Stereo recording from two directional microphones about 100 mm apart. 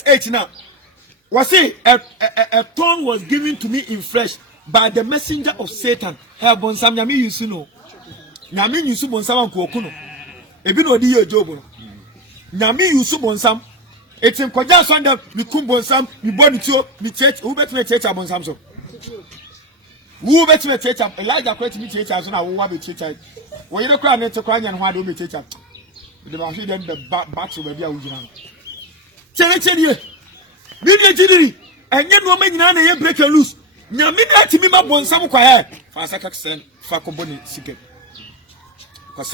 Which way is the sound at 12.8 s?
40° right (ahead or behind).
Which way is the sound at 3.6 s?
55° right (ahead or behind).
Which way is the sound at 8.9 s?
55° right (ahead or behind).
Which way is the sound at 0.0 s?
50° right (ahead or behind).